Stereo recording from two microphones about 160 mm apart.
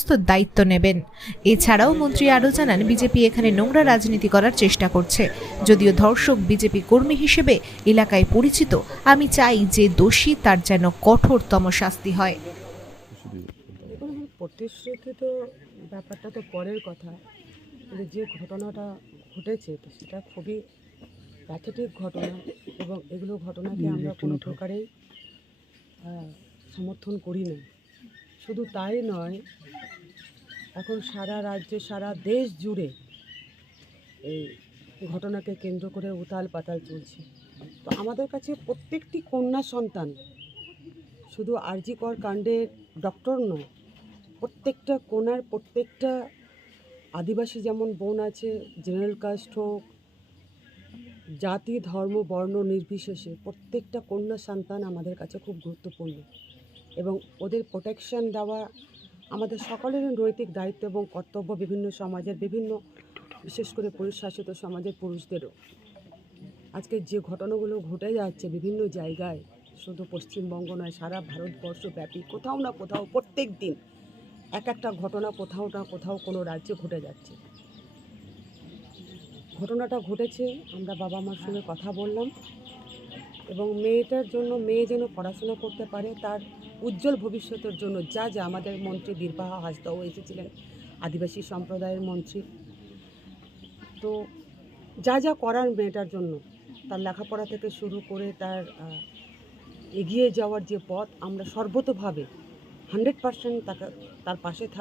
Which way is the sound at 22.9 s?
5° right (ahead or behind).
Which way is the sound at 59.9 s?
5° right (ahead or behind).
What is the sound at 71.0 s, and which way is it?
Speech, 5° right (ahead or behind).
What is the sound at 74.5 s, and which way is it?
Speech, 10° right (ahead or behind).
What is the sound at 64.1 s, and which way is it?
Speech, 15° right (ahead or behind).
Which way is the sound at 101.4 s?
15° right (ahead or behind).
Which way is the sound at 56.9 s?
5° right (ahead or behind).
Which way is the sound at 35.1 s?
5° right (ahead or behind).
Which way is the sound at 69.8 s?
35° right (ahead or behind).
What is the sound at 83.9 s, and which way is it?
Speech, 10° right (ahead or behind).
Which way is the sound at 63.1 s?
15° right (ahead or behind).